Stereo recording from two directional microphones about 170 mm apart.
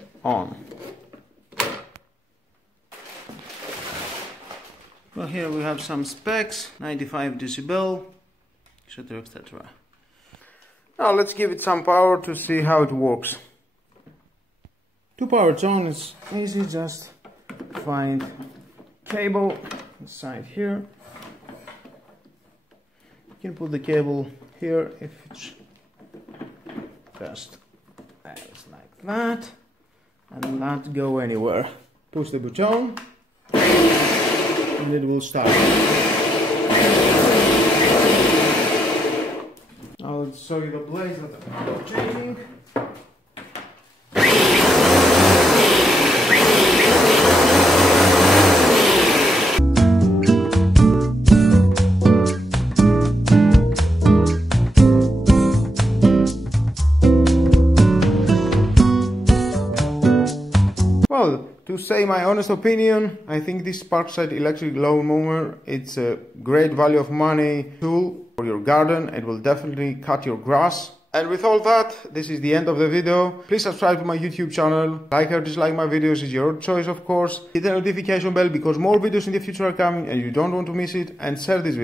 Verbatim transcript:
on. Well, here we have some specs, ninety-five decibel, et cetera, et cetera. Now let's give it some power to see how it works. To power it on, it's easy, just find cable inside here. You can put the cable here if it's just like that and not go anywhere. Push the button and it will start. Now let's show you the blades that are changing. Well, to say my honest opinion, I think this Parkside electric lawnmower, it's a great value of money tool for your garden. It will definitely cut your grass. And with all that, this is the end of the video. Please subscribe to my YouTube channel. Like or dislike my videos is your choice, of course. Hit the notification bell because more videos in the future are coming and you don't want to miss it. And share this video.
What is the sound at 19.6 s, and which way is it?
Drawer open or close, 5° right (ahead or behind).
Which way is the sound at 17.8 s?
20° right (ahead or behind).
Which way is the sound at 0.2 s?
5° left (ahead or behind).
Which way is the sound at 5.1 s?
Centre (ahead or behind).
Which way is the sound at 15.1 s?
45° right (ahead or behind).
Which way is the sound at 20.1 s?
10° right (ahead or behind).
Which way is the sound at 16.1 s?
25° right (ahead or behind).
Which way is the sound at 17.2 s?
Centre (ahead or behind).